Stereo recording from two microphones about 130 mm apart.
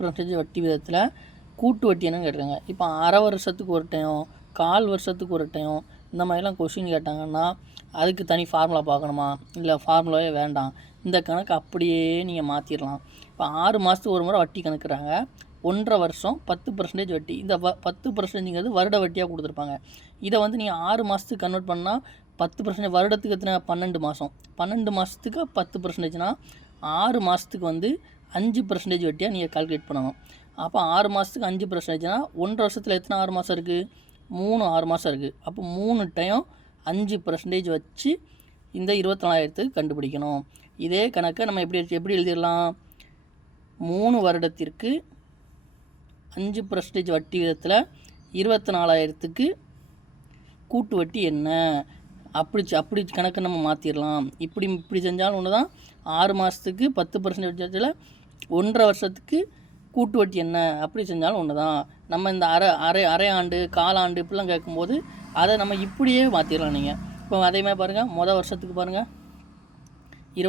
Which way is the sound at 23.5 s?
50° right (ahead or behind).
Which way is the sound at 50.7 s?
55° right (ahead or behind).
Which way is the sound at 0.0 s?
50° right (ahead or behind).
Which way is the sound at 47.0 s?
55° right (ahead or behind).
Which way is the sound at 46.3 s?
55° right (ahead or behind).